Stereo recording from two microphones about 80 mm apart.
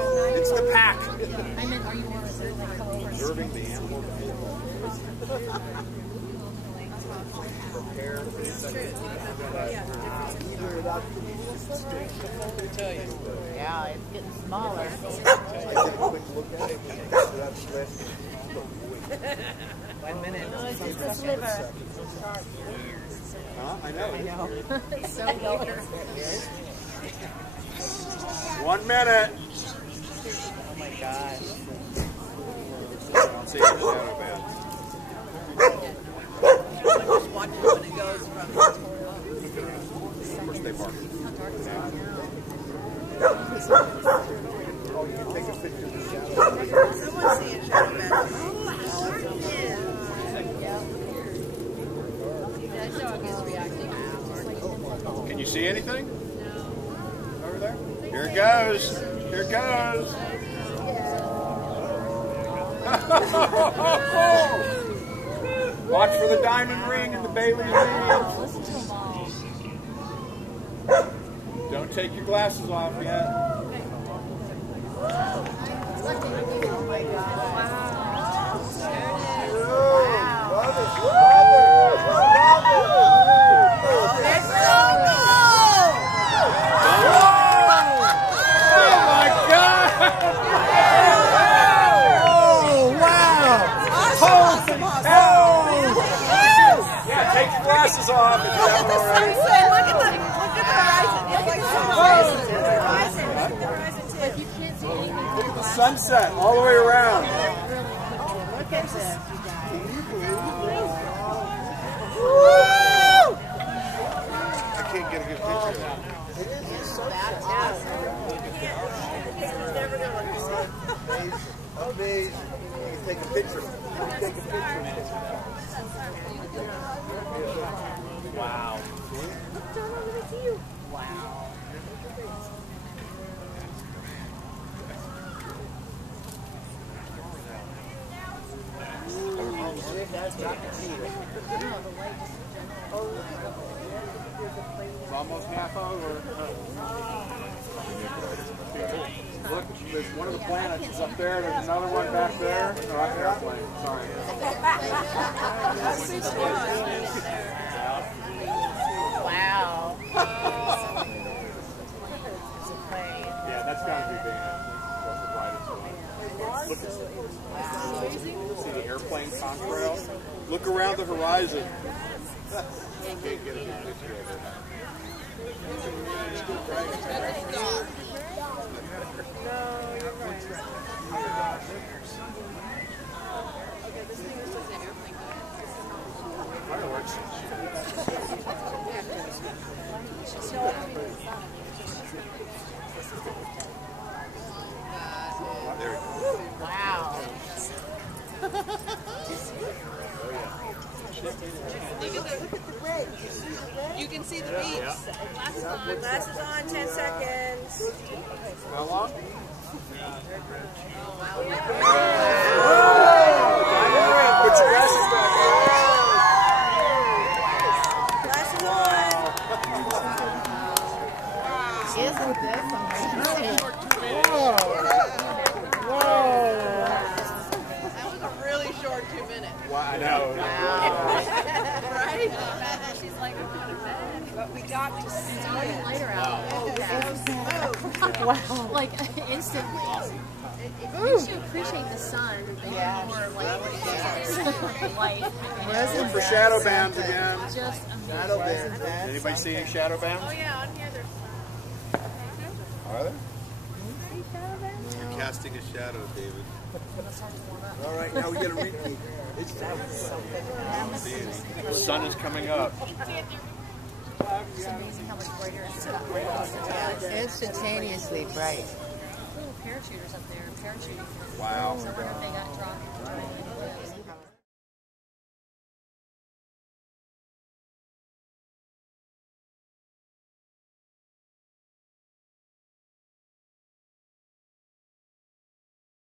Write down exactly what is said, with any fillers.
It's the pack. I meant, are you more observing the animal behavior? Prepare for the second. Yeah, it's getting smaller. One minute. No, it's just the sliver. Huh? I know. I know. It's so weird. One minute. Oh my gosh. I'll see you in the shadow bed. Just watch it when it goes from. Of course they bark. Oh, you can take a picture of the shadow. Someone see a shadow bed. Oh, yeah. That dog is reacting. Can you see anything? No. Over there? Here it goes. Here it goes. Watch for the diamond ring and the Bailey's beads. Listen to them all. Don't take your glasses off yet. Oh my God. Wow. Wow. Love it. Love it. Let's go. Oh my God. Oh, wow. Awesome. Yeah, take your glasses off. Look at the sunset. Look at the, look at the horizon. It's like the horizon. Look at the horizon too. Like you can't see anything. Look at the sunset all the way around. Look at this. Woo! I can't get a good picture. It is so awesome. It's never going to look amazing. Amazing. You can take a picture. You can take a picture. Wow. Look down over the view. Wow. It's almost half over. Look, there's one of the planets is up there. There's another one back there. No, I'm airplane. Sorry. Wow. Yeah, that's got to be big. Look at, see the airplane contrail? Look around the horizon. Can't get a good picture of it. No, you're right. Okay, this thing is just an airplane. Fireworks. There we go. Wow. Look at the red. You can see the beats. Yeah. Glasses on. Glasses on. Ten seconds. How long? Oh, wow. Wow. Put your glasses back on. Glasses on. Isn't this amazing? Whoa. Whoa. That was a really short two minutes. Wow. I know. Wow. Right? She's like, I'm going to bed. But we got to see it. Lighter out. Oh, yeah. Wow. Like, instantly. It, it makes you appreciate the sun. Yeah. More like light. Looking for shadow bands again. Just shadow bands. Anybody see any shadow bands? Oh, yeah. On here there's some. Are there? You're casting a shadow, David. All right, now we get a repeat. It's the sun is coming up. It's amazing how much brighter it's bright. Instantaneously bright. Little parachuters up there, parachuting. Wow. So I wonder if they got dropped.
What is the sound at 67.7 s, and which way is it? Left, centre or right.
Speech, right.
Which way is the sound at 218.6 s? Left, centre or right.
Right.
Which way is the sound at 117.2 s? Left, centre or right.
Right.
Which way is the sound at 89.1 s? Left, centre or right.
Left.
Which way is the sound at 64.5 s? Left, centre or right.
Right.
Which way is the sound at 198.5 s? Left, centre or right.
Centre.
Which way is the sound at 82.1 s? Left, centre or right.
Left.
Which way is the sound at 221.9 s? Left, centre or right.
Right.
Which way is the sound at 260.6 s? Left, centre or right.
Right.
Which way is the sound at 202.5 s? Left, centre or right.
Left.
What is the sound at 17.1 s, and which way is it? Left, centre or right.
Speech, right.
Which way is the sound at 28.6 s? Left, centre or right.
Left.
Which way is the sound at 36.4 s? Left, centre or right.
Right.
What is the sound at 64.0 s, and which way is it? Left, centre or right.
Speech, right.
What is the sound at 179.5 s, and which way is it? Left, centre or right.
Speech, right.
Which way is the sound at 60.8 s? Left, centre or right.
Left.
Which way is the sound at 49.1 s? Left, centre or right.
Right.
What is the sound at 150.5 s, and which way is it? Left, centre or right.
Speech, left.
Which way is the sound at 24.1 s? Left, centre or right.
Right.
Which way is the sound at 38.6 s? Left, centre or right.
Right.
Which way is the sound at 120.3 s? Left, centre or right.
Left.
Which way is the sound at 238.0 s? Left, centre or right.
Right.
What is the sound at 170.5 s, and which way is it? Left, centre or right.
Speech, left.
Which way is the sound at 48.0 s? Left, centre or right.
Right.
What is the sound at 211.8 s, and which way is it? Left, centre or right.
Speech, right.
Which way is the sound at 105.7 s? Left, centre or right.
Left.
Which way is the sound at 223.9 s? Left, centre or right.
Left.